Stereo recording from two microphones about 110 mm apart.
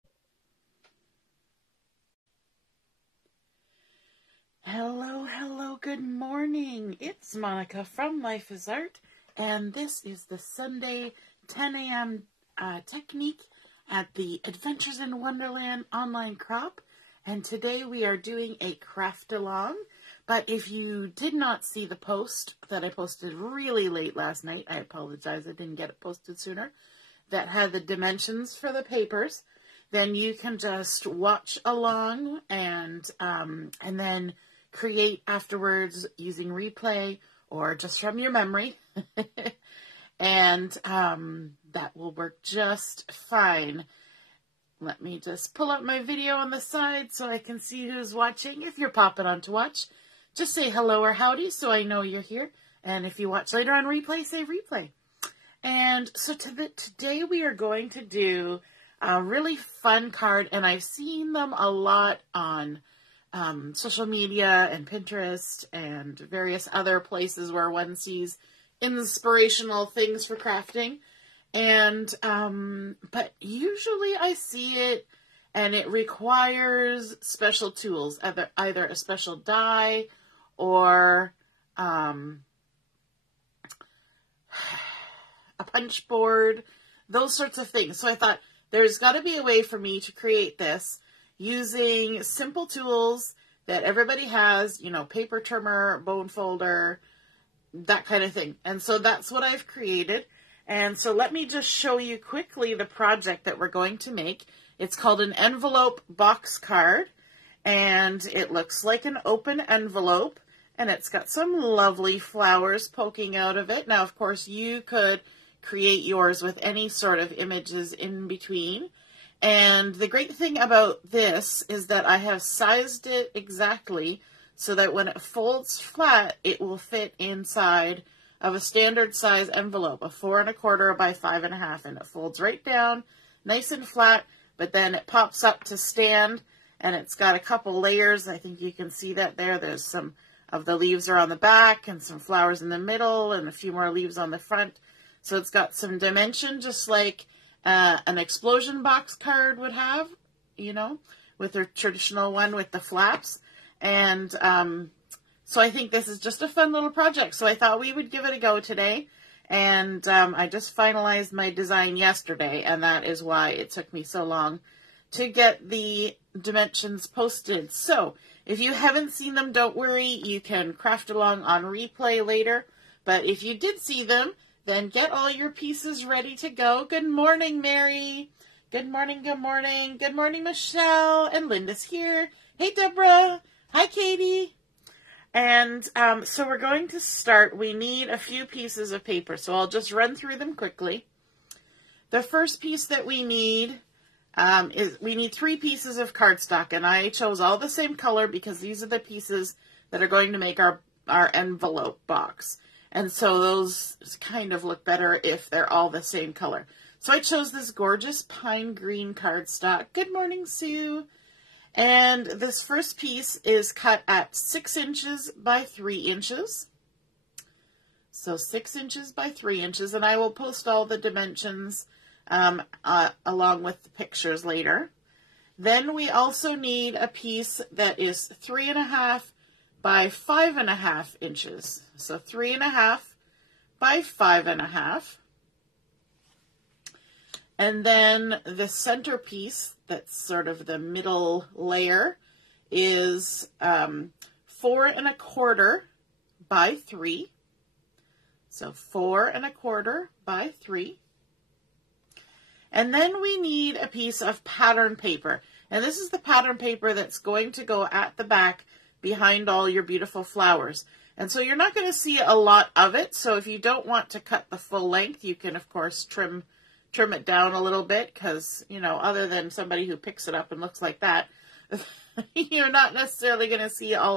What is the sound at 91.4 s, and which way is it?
Speech, 35° right (ahead or behind).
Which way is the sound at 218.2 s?
45° right (ahead or behind).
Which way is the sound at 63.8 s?
35° right (ahead or behind).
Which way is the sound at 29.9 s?
30° right (ahead or behind).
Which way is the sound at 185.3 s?
15° right (ahead or behind).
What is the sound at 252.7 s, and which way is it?
A woman's voice, 35° right (ahead or behind).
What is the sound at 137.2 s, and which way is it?
A woman's voice, 30° right (ahead or behind).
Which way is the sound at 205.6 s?
35° right (ahead or behind).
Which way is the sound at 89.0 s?
45° right (ahead or behind).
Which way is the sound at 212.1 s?
25° right (ahead or behind).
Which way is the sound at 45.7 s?
40° right (ahead or behind).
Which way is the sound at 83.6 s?
30° right (ahead or behind).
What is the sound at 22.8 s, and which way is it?
Speech, 35° right (ahead or behind).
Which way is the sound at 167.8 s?
35° right (ahead or behind).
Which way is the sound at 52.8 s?
25° right (ahead or behind).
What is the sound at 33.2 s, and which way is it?
Speech, 30° right (ahead or behind).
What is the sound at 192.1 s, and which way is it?
A woman's voice, 45° right (ahead or behind).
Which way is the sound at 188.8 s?
5° right (ahead or behind).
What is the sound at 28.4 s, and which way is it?
Speech, 35° right (ahead or behind).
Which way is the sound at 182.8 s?
50° right (ahead or behind).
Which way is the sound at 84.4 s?
35° right (ahead or behind).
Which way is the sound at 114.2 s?
45° right (ahead or behind).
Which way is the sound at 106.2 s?
30° right (ahead or behind).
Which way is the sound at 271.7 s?
45° right (ahead or behind).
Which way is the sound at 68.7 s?
40° right (ahead or behind).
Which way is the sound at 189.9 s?
20° right (ahead or behind).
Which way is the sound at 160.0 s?
30° right (ahead or behind).